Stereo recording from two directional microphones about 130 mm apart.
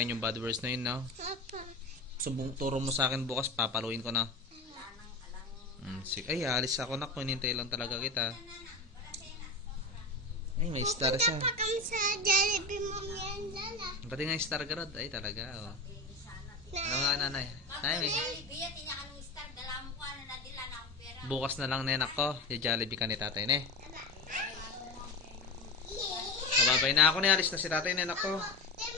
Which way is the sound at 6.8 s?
Centre (ahead or behind).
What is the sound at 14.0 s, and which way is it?
Speech, 10° right (ahead or behind).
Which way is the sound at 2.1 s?
90° right.